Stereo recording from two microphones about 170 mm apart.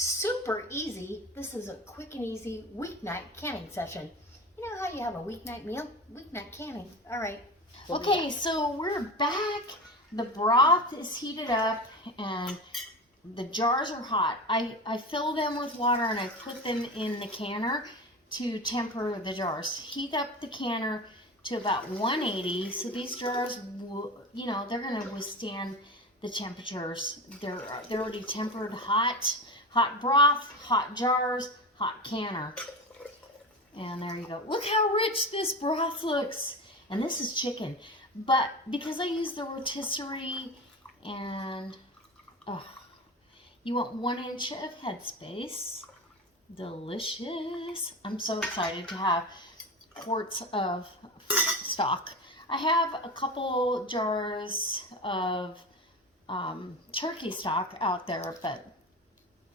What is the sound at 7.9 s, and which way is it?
A woman's voice, 30° left (ahead or behind).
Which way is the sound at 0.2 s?
15° left (ahead or behind).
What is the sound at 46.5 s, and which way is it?
A woman's voice, 35° left (ahead or behind).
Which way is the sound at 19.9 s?
25° left (ahead or behind).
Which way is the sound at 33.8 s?
30° left (ahead or behind).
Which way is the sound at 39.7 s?
30° left (ahead or behind).